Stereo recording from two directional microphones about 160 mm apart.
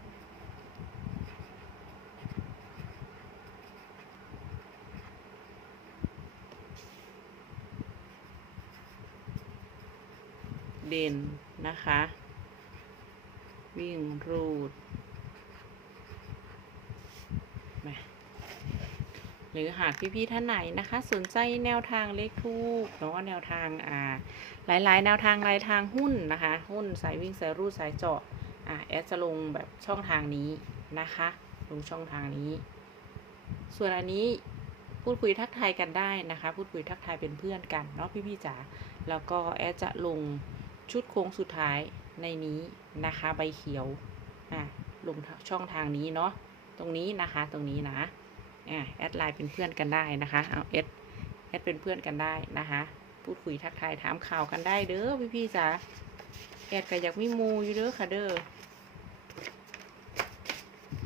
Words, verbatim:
เด่นนะคะวิ่งรูดมาหรือหากพี่ๆท่านไหนนะคะสนใจแนวทางเลขทูปเนาะแนวทางอ่าหลายๆแนวทางหลายทางหุ้นนะคะหุ้นสายวิ่งสายรูดสายเจาะอ่าแอดจะลงแบบช่องทางนี้นะคะลงช่องทางนี้ส่วนอันนี้พูดคุยทักทายกันได้นะคะพูดคุยทักทายเป็นเพื่อนกันเนาะพี่ๆจ๋าแล้วก็แอดจะลงชุดโค้งสุดท้ายในนี้นะคะใบเขียวอ่ะลงช่องทางนี้เนาะตรงนี้นะคะตรงนี้นะอ่ะแอดไลน์เป็นเพื่อนกันได้นะคะเอาแอดแอดเป็นเพื่อนกันได้นะคะพูดคุยทักทายถามข่าวกันได้เด้อพี่พี่จ๋าแอดก็อยากมีมูอยู่เด้อค่ะเด้อ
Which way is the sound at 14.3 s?
50° right (ahead or behind).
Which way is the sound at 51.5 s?
45° right (ahead or behind).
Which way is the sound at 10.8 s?
40° right (ahead or behind).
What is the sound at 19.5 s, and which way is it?
Speech, 35° right (ahead or behind).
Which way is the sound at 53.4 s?
30° right (ahead or behind).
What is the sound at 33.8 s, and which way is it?
A woman's voice, 30° right (ahead or behind).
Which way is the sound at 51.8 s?
30° right (ahead or behind).